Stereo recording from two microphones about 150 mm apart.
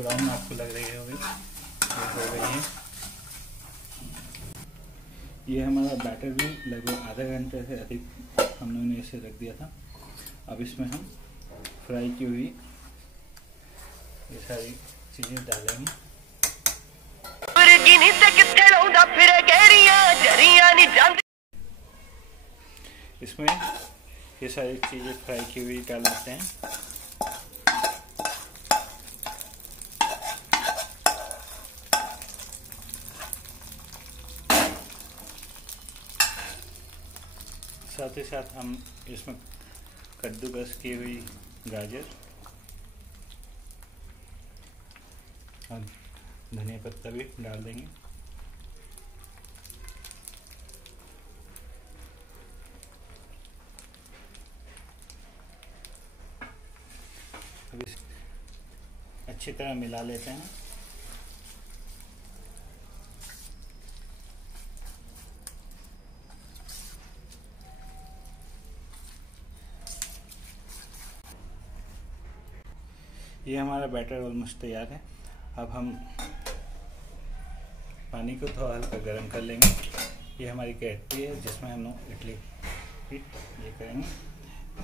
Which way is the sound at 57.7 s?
15° left (ahead or behind).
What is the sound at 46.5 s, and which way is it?
Speech, 10° left (ahead or behind).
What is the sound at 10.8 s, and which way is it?
Speech, centre (ahead or behind).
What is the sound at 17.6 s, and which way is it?
A woman's voice, 60° right (ahead or behind).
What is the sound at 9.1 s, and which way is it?
Speech, centre (ahead or behind).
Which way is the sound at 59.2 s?
10° left (ahead or behind).